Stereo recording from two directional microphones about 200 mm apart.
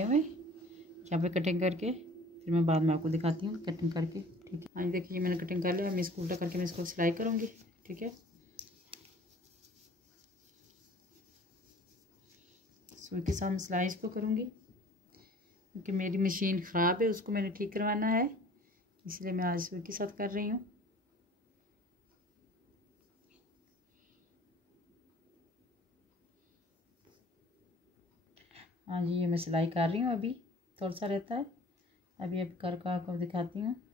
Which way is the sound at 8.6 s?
25° right (ahead or behind).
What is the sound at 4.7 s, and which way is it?
Speech, 45° right (ahead or behind).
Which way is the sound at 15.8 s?
40° right (ahead or behind).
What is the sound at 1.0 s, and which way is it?
Speech, 35° right (ahead or behind).